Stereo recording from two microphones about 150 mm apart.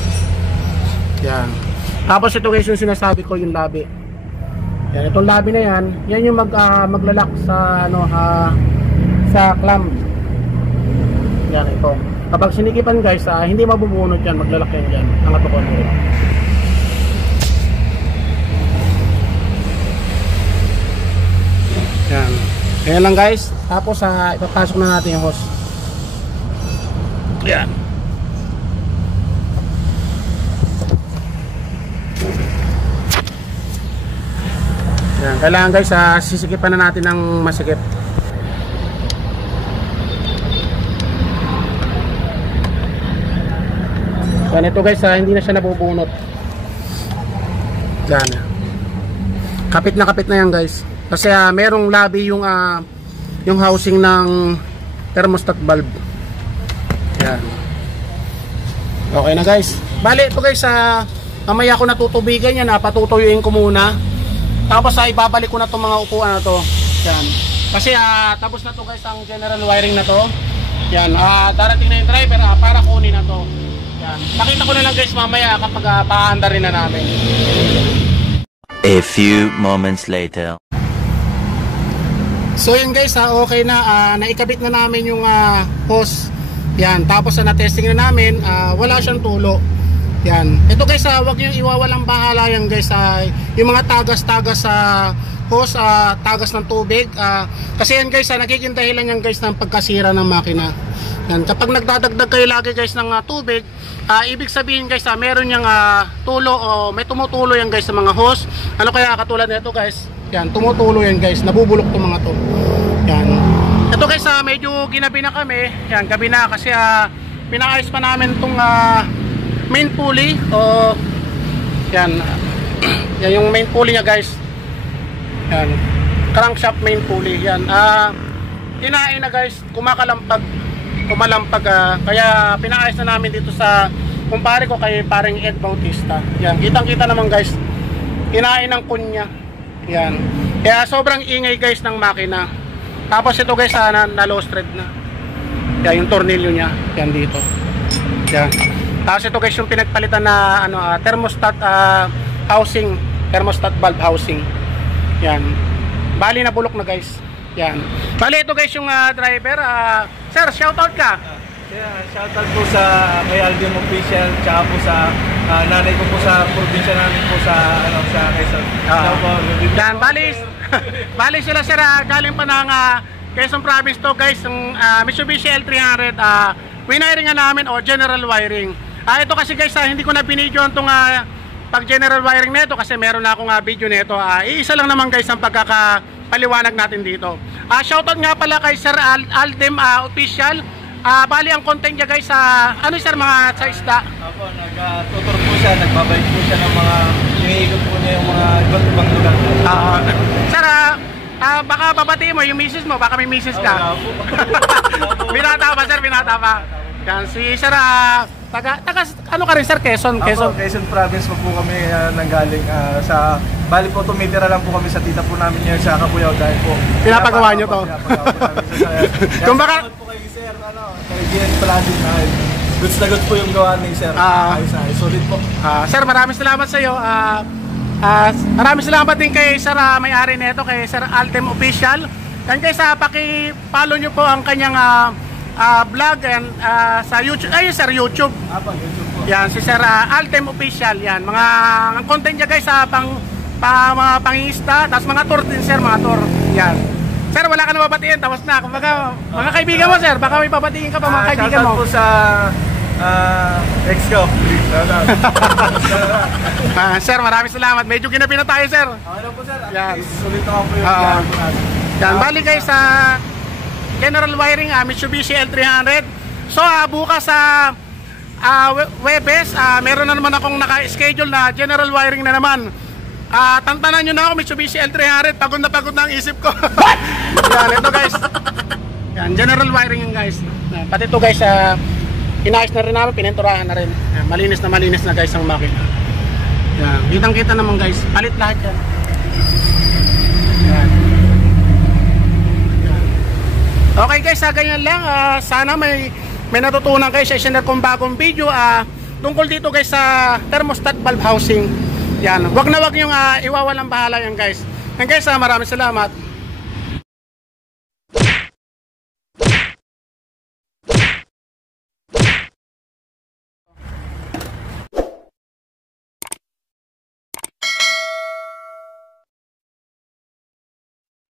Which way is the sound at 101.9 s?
50° left (ahead or behind).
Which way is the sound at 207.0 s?
20° right (ahead or behind).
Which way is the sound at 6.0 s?
25° left (ahead or behind).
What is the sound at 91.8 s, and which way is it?
Vehicle, 20° left (ahead or behind).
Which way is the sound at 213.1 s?
Centre (ahead or behind).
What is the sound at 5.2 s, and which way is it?
Speech, 40° left (ahead or behind).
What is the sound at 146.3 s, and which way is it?
Speech, 10° right (ahead or behind).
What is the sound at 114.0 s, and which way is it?
Speech, 5° left (ahead or behind).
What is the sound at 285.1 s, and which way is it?
Speech, 40° left (ahead or behind).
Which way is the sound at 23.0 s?
5° left (ahead or behind).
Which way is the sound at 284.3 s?
55° left (ahead or behind).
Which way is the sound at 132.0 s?
15° right (ahead or behind).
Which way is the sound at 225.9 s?
5° right (ahead or behind).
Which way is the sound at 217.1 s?
5° left (ahead or behind).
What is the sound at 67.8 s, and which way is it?
Speech, 60° left (ahead or behind).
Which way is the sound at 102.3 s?
10° left (ahead or behind).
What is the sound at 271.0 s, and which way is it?
Speech, 15° right (ahead or behind).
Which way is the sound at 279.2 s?
15° right (ahead or behind).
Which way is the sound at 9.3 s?
40° left (ahead or behind).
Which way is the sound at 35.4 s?
10° right (ahead or behind).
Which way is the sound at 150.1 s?
25° left (ahead or behind).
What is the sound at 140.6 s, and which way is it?
Speech, 10° right (ahead or behind).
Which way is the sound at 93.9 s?
55° left (ahead or behind).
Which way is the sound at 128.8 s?
25° right (ahead or behind).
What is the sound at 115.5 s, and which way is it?
Speech, 10° right (ahead or behind).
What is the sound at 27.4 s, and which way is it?
Speech, 15° left (ahead or behind).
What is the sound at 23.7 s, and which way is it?
Speech, 20° left (ahead or behind).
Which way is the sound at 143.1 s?
20° left (ahead or behind).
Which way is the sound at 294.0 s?
20° right (ahead or behind).